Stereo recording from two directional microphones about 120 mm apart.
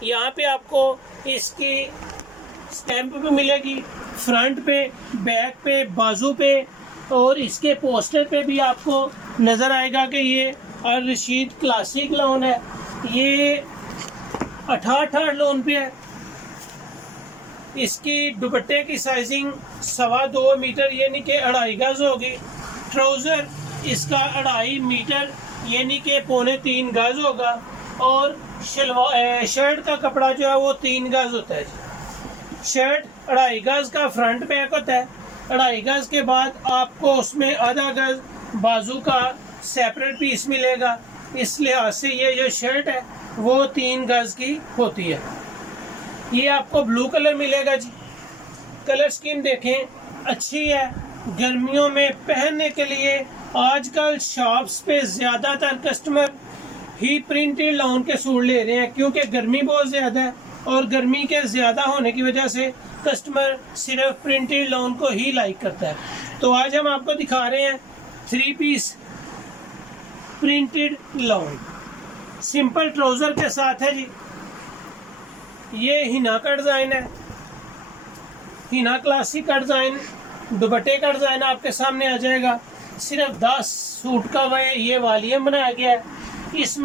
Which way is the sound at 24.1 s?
45° right (ahead or behind).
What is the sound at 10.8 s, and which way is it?
Speech, 55° left (ahead or behind).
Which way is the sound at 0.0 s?
15° right (ahead or behind).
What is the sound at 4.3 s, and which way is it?
Speech, 35° right (ahead or behind).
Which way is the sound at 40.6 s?
25° right (ahead or behind).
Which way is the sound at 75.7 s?
20° right (ahead or behind).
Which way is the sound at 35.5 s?
35° right (ahead or behind).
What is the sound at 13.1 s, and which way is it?
Speech, 20° right (ahead or behind).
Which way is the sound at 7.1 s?
20° right (ahead or behind).